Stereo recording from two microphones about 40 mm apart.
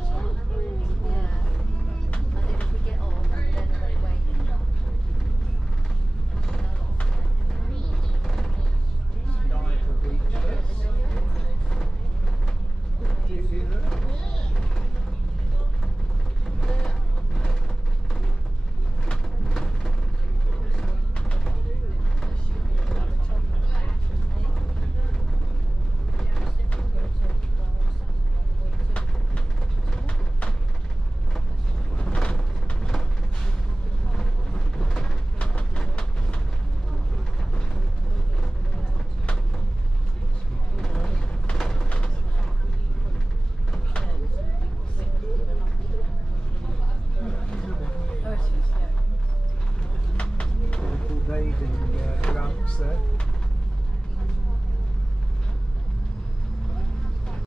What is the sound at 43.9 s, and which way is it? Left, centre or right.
Vehicle, left.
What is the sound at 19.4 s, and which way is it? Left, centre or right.
Music, centre.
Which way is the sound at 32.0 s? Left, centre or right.
Left.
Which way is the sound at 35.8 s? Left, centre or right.
Left.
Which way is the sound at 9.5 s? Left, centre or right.
Left.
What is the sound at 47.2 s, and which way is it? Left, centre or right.
Vehicle, left.